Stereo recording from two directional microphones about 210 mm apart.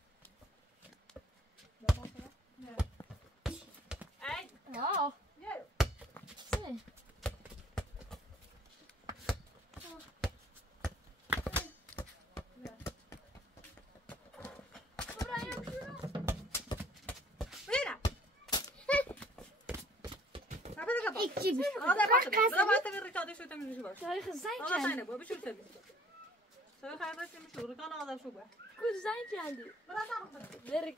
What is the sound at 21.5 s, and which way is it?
Speech, 5° left (ahead or behind).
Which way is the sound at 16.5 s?
10° left (ahead or behind).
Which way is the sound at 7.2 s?
Centre (ahead or behind).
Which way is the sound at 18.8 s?
5° left (ahead or behind).